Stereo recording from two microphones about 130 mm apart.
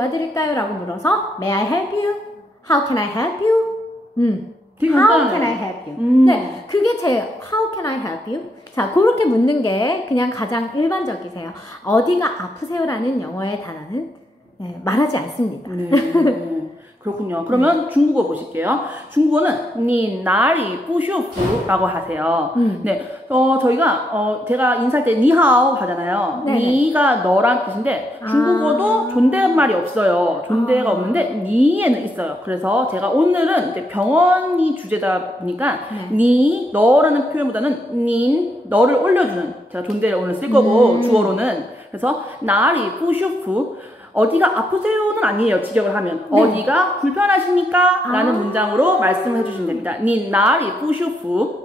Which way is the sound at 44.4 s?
10° right (ahead or behind).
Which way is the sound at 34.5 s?
10° right (ahead or behind).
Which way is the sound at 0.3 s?
25° left (ahead or behind).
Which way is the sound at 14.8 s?
30° left (ahead or behind).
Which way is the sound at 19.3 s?
15° right (ahead or behind).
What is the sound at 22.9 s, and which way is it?
Speech, 10° right (ahead or behind).